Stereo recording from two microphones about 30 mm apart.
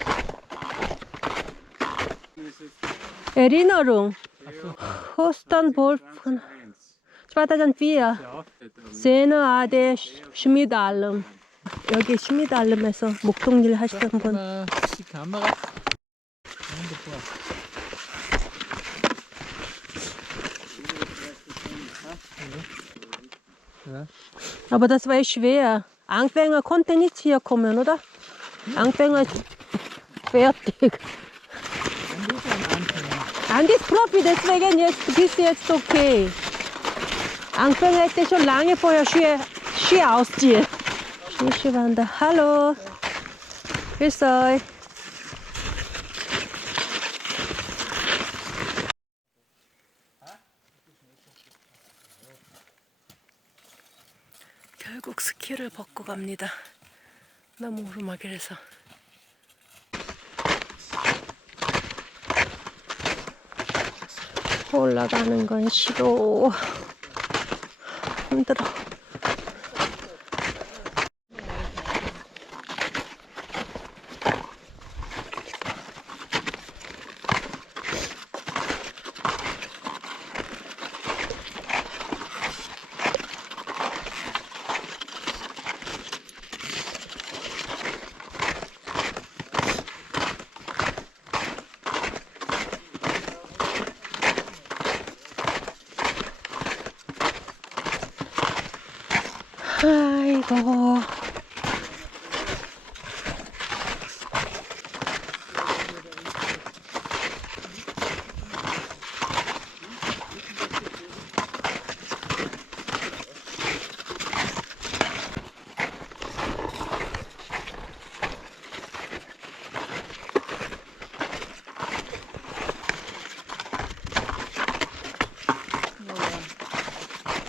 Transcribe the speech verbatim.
Erinnerung. Hostanwolf. zweitausendvier. 세너 아대 슈미달름. 여기 슈미달름에서 목동일 하시던 분. Aber das war schwer. Anfänger konnte nicht hier kommen, oder? Anfänger fertig. Andi ist Profi, deswegen jetzt bist du jetzt okay. Anfänger hätte schon lange vorher Ski, Ski ausziehen. Schneeskiwander, hallo. Grüß euch. 결국 스키를 벗고 갑니다. 너무 오르막이라서. 올라가는 건 싫어. 힘들어. 아이고.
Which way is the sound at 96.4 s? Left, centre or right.
Centre.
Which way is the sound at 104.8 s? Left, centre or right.
Centre.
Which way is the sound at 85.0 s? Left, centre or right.
Centre.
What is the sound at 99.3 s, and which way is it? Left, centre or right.
Dog, right.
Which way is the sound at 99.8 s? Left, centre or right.
Right.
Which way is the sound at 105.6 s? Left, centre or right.
Centre.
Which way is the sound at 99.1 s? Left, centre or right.
Centre.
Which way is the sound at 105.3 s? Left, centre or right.
Centre.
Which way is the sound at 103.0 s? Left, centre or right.
Right.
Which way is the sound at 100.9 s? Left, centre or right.
Centre.